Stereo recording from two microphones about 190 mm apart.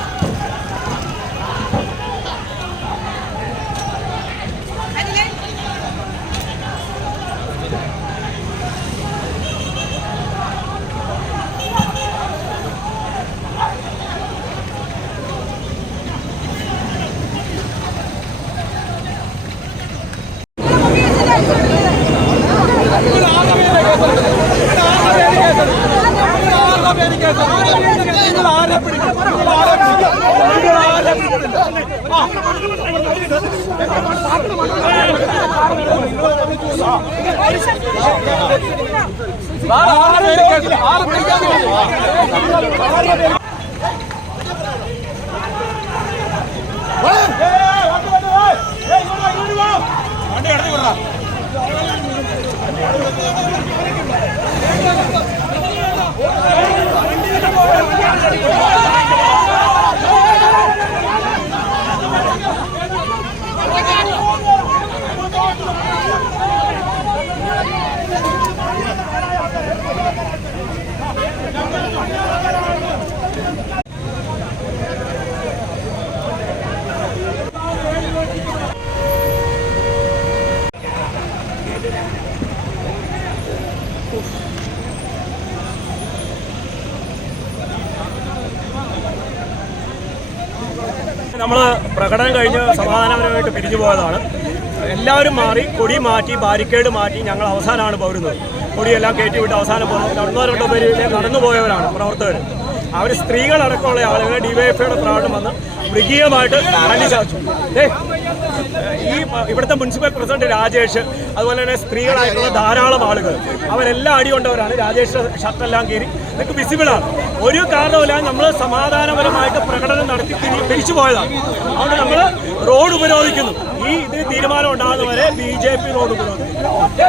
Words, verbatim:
നമ്മൾ പ്രകടനം കഴിഞ്ഞ് സമാധാനപരമായിട്ട് പിരിഞ്ഞു പോയതാണ്. എല്ലാവരും മാറി കൊടി മാറ്റി ബാരിക്കേഡ് മാറ്റി ഞങ്ങൾ അവസാനമാണ് പോരുന്നത്. കൊടിയെല്ലാം കയറ്റിവിട്ട് അവസാനം പോകുന്നത് ഒന്നോ രണ്ടോ പേര് നടന്നു പോയവരാണ് പ്രവർത്തകർ. അവർ സ്ത്രീകളടക്കമുള്ള ആളുകളെ ഡിവൈഎഫ്ഐയുടെ പ്രകടനം വന്ന് മൃഗീയമായിട്ട് അടിച്ചാച്ചു. ഈ ഇവിടുത്തെ മുനിസിപ്പൽ പ്രസിഡന്റ് രാജേഷ്, അതുപോലെ തന്നെ സ്ത്രീകളായിട്ടുള്ള ധാരാളം ആളുകൾ, അവരെല്ലാം അടികൊണ്ടവരാണ്. രാജേഷ് ഷർട്ടെല്ലാം കീറി ഇതൊക്കെ വിസിബിളാണ്. ഒരു കാരണവുമില്ല, നമ്മൾ സമാധാനപരമായിട്ട് പ്രകടനം നടത്തി തിരിച്ചു പോയതാണ്. അതുകൊണ്ട് നമ്മൾ റോഡ് ഉപരോധിക്കുന്നു. ഈ ഇതിന് തീരുമാനം ഉണ്ടാകുന്നവരെ ബി ജെ പി റോഡ് ഉപരോധിക്കും.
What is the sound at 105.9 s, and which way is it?
Speech, 5° left (ahead or behind).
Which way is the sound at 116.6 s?
Centre (ahead or behind).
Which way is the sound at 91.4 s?
Centre (ahead or behind).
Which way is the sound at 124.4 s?
10° left (ahead or behind).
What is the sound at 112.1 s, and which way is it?
Speech, 15° right (ahead or behind).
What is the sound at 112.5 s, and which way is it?
A man's voice, 5° left (ahead or behind).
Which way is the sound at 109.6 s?
Centre (ahead or behind).